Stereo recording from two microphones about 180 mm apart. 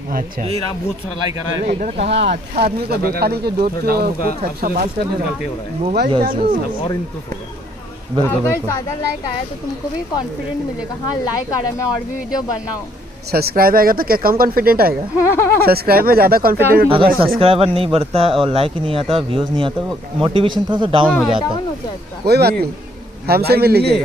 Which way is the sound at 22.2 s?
65° right (ahead or behind).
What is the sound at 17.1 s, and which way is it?
Speech, 30° right (ahead or behind).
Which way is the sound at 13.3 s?
55° right (ahead or behind).